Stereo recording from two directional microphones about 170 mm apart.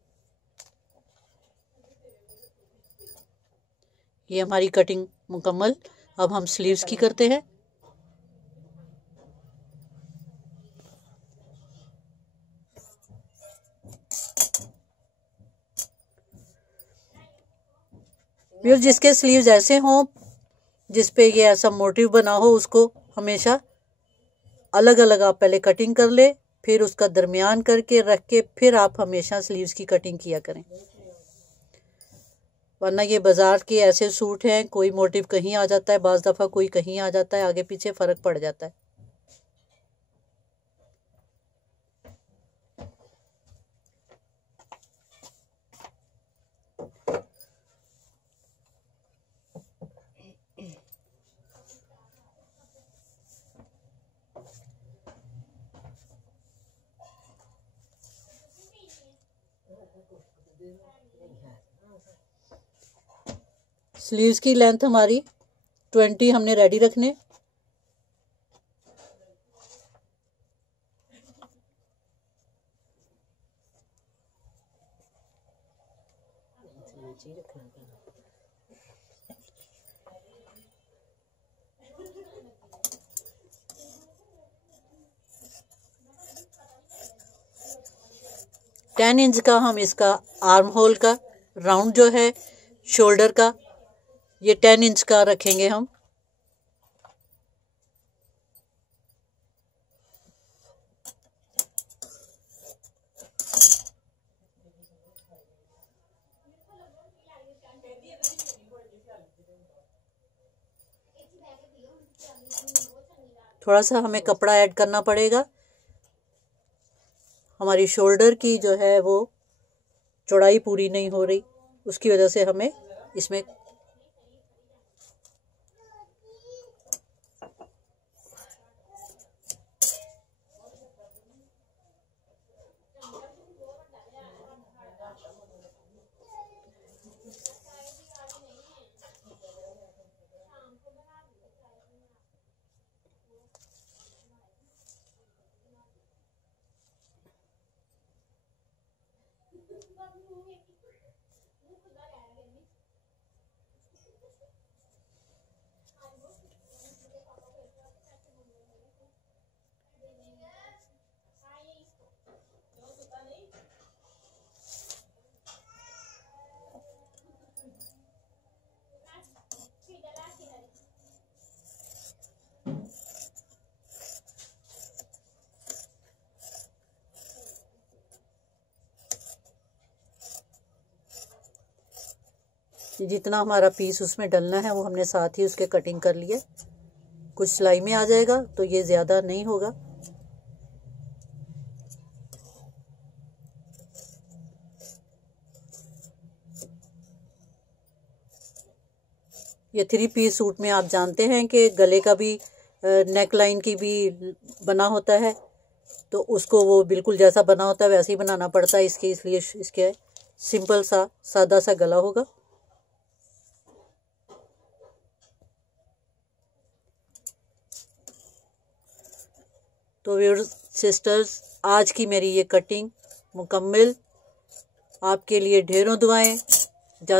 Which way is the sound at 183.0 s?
15° right (ahead or behind).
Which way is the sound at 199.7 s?
15° right (ahead or behind).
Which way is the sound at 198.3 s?
25° left (ahead or behind).